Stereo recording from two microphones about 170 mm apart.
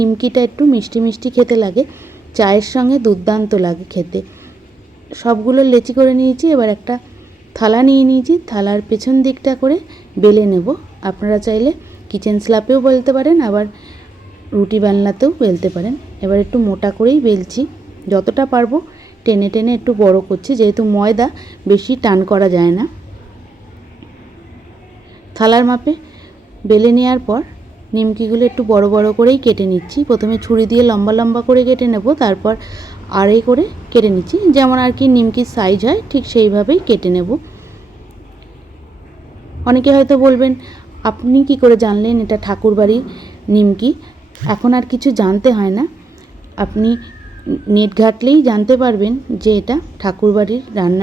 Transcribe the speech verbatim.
নিমকিটা একটু মিষ্টি মিষ্টি খেতে লাগে, চায়ের সঙ্গে দুর্দান্ত লাগে খেতে। সবগুলো লেচি করে নিয়েছি। এবার একটা থালা নিয়ে নিয়েছি, থালার পেছন দিকটা করে বেলে নেব। আপনারা চাইলে কিচেন স্ল্যাপেও বেলতে পারেন, আবার রুটি বেলনাতেও বেলতে পারেন। এবার একটু মোটা করেই বেলছি, যতটা পারবো টেনে টেনে একটু বড় করছি, যেহেতু ময়দা বেশি টান করা যায় না। থালার মাপে বেলে নেওয়ার পর নিমকিগুলো একটু বড় বড় করেই কেটে নিচ্ছি। প্রথমে ছুরি দিয়ে লম্বা লম্বা করে কেটে নেব, তারপর আড়াই করে কেটে নিচ্ছি, যেমন আর কি নিমকির সাইজ হয় ঠিক সেইভাবেই কেটে নেব। অনেকে হয়তো বলবেন আপনি কি করে জানলেন এটা ঠাকুরবাড়ির নিমকি? এখন আর কিছু জানতে হয় না, আপনি নেট ঘাটলেই জানতে পারবেন যে এটা ঠাকুরবাড়ির রান্না।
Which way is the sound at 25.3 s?
25° right (ahead or behind).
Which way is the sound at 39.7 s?
20° right (ahead or behind).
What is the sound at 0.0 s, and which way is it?
Speech, 20° right (ahead or behind).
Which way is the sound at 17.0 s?
20° right (ahead or behind).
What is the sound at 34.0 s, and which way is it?
A woman's voice, 20° right (ahead or behind).